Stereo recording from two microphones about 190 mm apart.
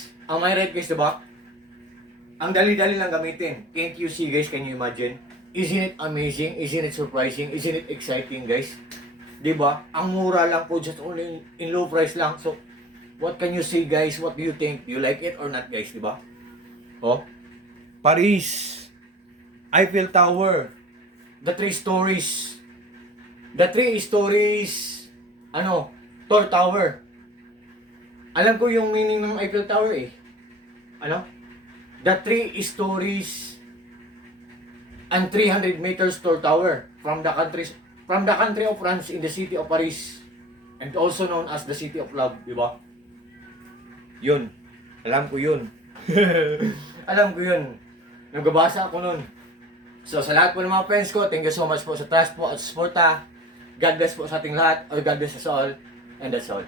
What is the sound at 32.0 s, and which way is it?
A man's voice, 25° right (ahead or behind).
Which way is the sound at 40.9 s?
25° right (ahead or behind).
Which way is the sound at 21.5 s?
25° right (ahead or behind).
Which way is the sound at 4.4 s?
25° right (ahead or behind).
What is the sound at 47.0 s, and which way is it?
Speech, 20° right (ahead or behind).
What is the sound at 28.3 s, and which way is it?
A man's voice, 25° right (ahead or behind).